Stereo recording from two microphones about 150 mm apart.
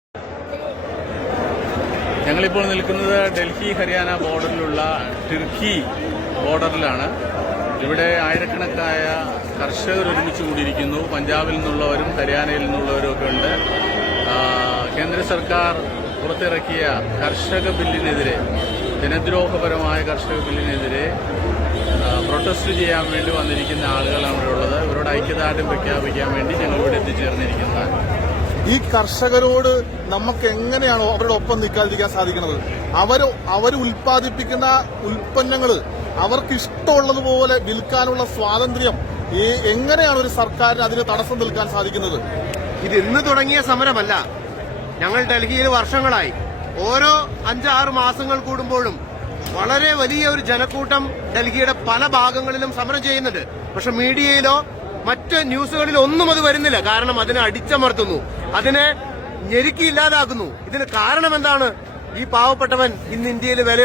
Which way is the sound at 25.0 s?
5° left (ahead or behind).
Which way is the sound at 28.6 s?
25° left (ahead or behind).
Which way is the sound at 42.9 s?
20° right (ahead or behind).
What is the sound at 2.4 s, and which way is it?
Speech, 5° left (ahead or behind).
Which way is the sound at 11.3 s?
5° left (ahead or behind).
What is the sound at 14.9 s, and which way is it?
Speech, 5° left (ahead or behind).